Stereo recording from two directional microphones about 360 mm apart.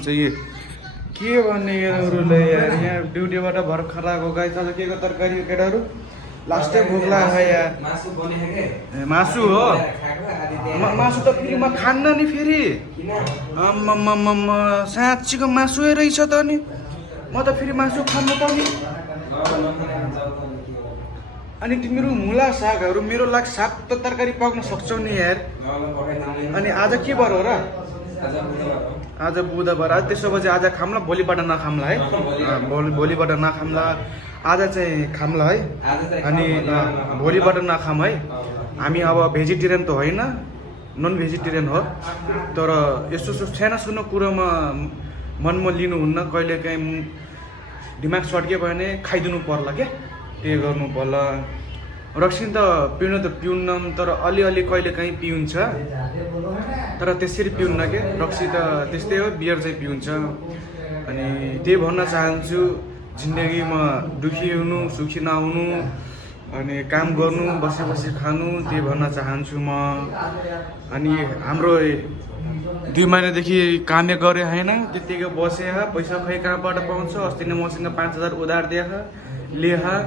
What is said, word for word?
चाहिए के भन्ने यारहरुले यार यहाँ ड्युटीबाट भर्खर आएको गाइस आज के को तरकारी हो केटाहरु लास्टै भोक लाग्यो यार मासु बनेको के मासु हो मासु त फेरि म खान्न नि फेरि अम्मम्मम साँच्चीको मासु रहेछ त नि म त फेरि मासु खान्न त नि अनि तिमीहरु मुला सागहरु मेरो लागि साग त तरकारी पकाउन सक्छौ नि यार अनि आज के बार हो र आज बुधबार आज त्यसो भए आज खाम्ला भोलिबाट नखाम्ला है भोलि भोलिबाट नखाम्ला आज चाहिँ खाम्ला है अनि भोलिबाट नखाम है हामी अब भेजिटेरियन त होइन नन भेजिटेरियन हो तर यस्तो सानो सानो कुरोमा मनमा लिनुहुन्न कहिलेकाहीँ दिमाग सड्के भयो भने खाइदिनु पर्ला के के गर्नु पर्ला रक्सिन त पिउन त पिउन्न तर अलिअलि कहिलेकाहीँ पिउँछ तर त्यसरी पिउन्न के रक्सी त त्यस्तै हो बियर चाहिँ पिउँछ अनि त्यही भन्न चाहन्छु जिन्दगीमा दुखी हुनु सुखी नहुनु अनि काम गर्नु बसी बसी खानु त्यही भन्न चाहन्छु म अनि हाम्रो दुई महिनादेखि कामै गरे हैन त्यतिकै बसे पैसा खै कहाँबाट पाउँछ अस्ति नै मसँग पाँच हजार उधार दिए लिए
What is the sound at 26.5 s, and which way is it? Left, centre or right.
A man's voice, centre.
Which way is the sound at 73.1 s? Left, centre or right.
Centre.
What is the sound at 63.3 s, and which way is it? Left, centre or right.
A man's voice, centre.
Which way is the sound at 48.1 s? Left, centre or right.
Centre.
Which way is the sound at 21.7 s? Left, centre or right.
Centre.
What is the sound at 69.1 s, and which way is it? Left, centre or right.
A man's voice, centre.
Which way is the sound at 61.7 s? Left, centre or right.
Centre.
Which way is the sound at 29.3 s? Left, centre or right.
Centre.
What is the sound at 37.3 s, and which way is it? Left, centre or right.
A man's voice, centre.